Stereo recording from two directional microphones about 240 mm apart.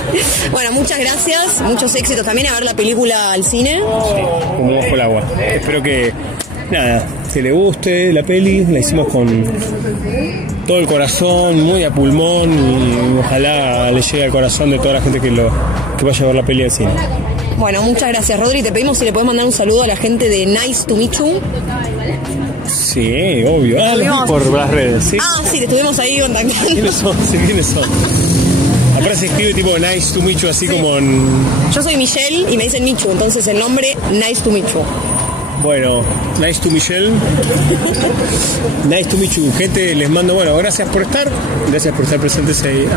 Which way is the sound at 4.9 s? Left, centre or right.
Right.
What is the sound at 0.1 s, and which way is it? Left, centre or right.
A woman's voice, right.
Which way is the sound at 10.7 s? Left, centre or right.
Right.